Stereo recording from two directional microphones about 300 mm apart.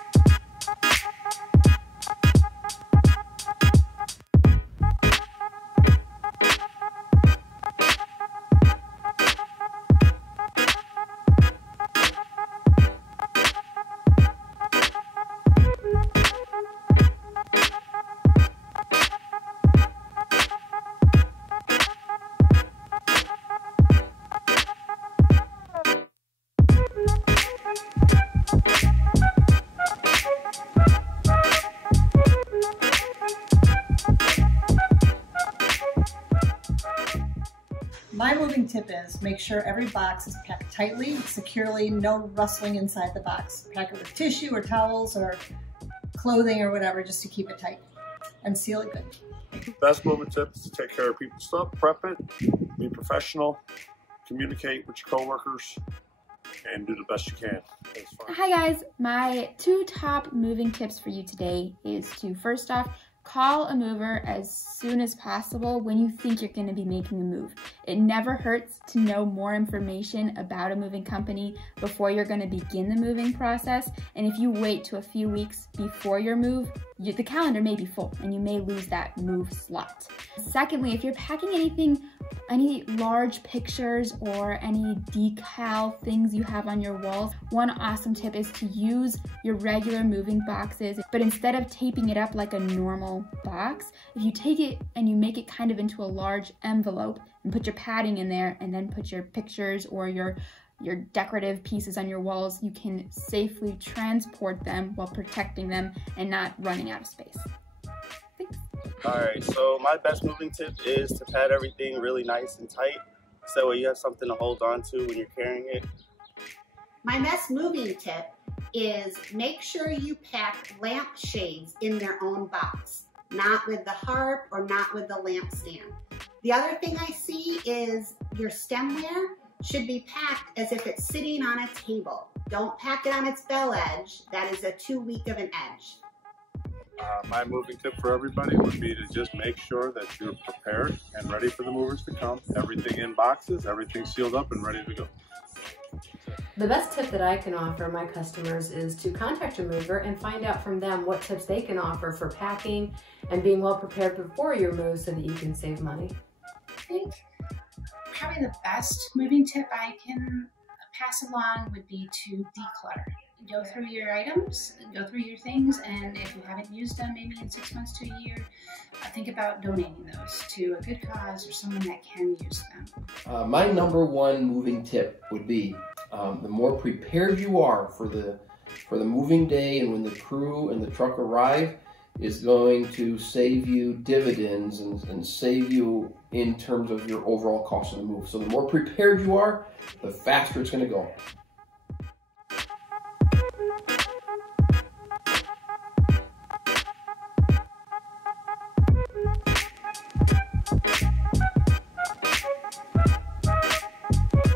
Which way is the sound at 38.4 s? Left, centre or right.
Centre.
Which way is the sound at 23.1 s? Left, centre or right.
Centre.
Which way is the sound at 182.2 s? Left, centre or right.
Centre.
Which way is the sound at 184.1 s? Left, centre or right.
Centre.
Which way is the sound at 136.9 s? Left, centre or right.
Centre.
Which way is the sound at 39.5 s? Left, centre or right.
Centre.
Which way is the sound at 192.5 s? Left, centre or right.
Centre.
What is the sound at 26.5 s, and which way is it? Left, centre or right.
Music, centre.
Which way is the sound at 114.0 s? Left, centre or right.
Centre.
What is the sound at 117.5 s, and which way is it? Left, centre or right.
A woman's voice, centre.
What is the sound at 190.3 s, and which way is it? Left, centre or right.
Speech, right.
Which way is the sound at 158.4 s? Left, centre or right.
Centre.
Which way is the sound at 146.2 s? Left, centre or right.
Centre.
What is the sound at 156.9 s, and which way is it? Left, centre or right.
Music, centre.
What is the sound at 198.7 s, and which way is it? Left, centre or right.
Music, centre.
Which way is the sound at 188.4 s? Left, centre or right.
Centre.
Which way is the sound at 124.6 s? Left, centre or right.
Centre.